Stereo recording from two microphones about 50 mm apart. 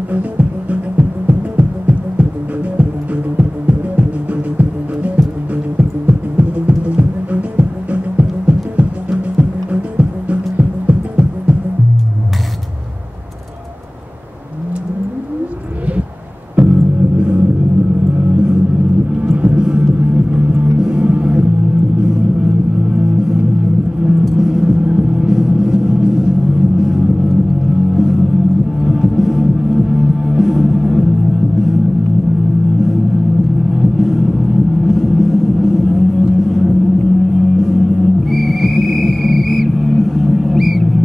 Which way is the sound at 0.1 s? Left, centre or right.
Right.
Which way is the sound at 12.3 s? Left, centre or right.
Centre.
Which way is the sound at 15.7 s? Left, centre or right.
Right.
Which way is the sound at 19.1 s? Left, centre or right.
Right.